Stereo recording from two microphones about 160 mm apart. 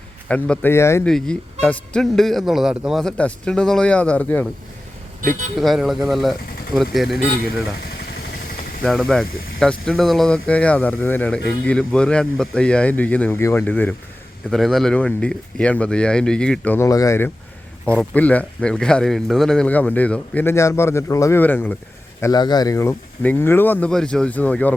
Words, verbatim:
എൺപത്തയ്യായിരം രൂപയ്ക്ക് ടെസ്റ്റ് ഉണ്ട് എന്നുള്ളത്, അടുത്ത മാസം ടെസ്റ്റ് ഉണ്ട് എന്നുള്ളത് യാഥാർത്ഥ്യമാണ്. ഡിക്ക് കാര്യങ്ങളൊക്കെ നല്ല വൃത്തിയായി തന്നെ ഇരിക്കുന്നുണ്ടാ. ഇതാണ് ബാക്ക്. ടെസ്റ്റ് ഉണ്ട് എന്നുള്ളതൊക്കെ യാഥാർത്ഥ്യം തന്നെയാണ്. എങ്കിലും വെറും എൺപത്തയ്യായിരം രൂപയ്ക്ക് നിങ്ങൾക്ക് ഈ വണ്ടി തരും. ഇത്രയും നല്ലൊരു വണ്ടി ഈ എൺപത്തയ്യായിരം രൂപയ്ക്ക് കിട്ടുമെന്നുള്ള കാര്യം ഉറപ്പില്ല. നിങ്ങൾക്ക് ആരെയും ഉണ്ടെന്നുണ്ടെങ്കിൽ നിങ്ങൾ കമൻറ്റ് ചെയ്തോ. പിന്നെ ഞാൻ പറഞ്ഞിട്ടുള്ള വിവരങ്ങൾ എല്ലാ കാര്യങ്ങളും നിങ്ങൾ വന്ന് പരിശോധിച്ച് നോക്കി ഉറപ്പ്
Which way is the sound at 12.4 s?
5° left (ahead or behind).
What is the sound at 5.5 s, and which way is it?
A man's voice, centre (ahead or behind).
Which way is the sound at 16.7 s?
20° left (ahead or behind).